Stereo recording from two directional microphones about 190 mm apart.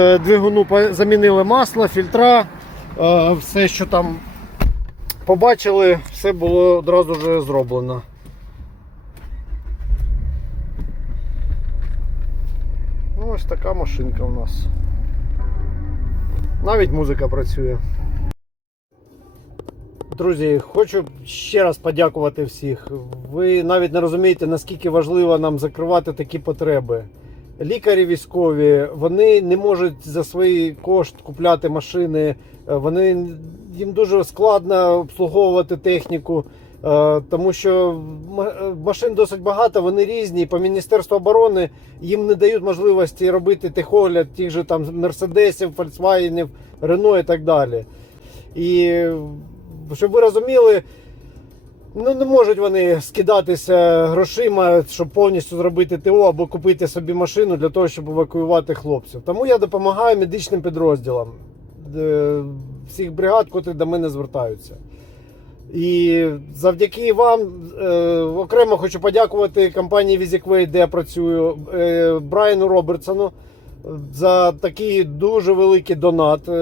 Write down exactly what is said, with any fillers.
Двигуну замінили масло, фільтра, все, що там побачили, все було одразу вже зроблено. Ну, ось така машинка у нас. Навіть музика працює. Друзі, хочу ще раз подякувати всіх. Ви навіть не розумієте, наскільки важливо нам закривати такі потреби. Лікарі військові, вони не можуть за свій кошт купляти машини, вони, їм дуже складно обслуговувати техніку, тому що машин досить багато, вони різні, по Міністерству оборони їм не дають можливості робити техогляд тих же там Мерседесів, Фольксвагенів, Рено і так далі. І щоб ви розуміли, ну не можуть вони скидатися грошима, щоб повністю зробити ТО або купити собі машину для того, щоб евакуювати хлопців. Тому я допомагаю медичним підрозділам всіх бригад, котрі до мене звертаються. І завдяки вам е, окремо хочу подякувати компанії Візіквей, де я працюю, е, Брайану Робертсону за такий дуже великий донат.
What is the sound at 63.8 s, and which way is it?
Speech, 10° left (ahead or behind).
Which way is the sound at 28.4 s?
15° left (ahead or behind).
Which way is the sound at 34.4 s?
20° left (ahead or behind).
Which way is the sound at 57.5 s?
15° left (ahead or behind).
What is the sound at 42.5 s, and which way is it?
A man's voice, 15° left (ahead or behind).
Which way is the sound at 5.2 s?
10° left (ahead or behind).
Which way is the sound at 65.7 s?
15° left (ahead or behind).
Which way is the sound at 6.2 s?
5° right (ahead or behind).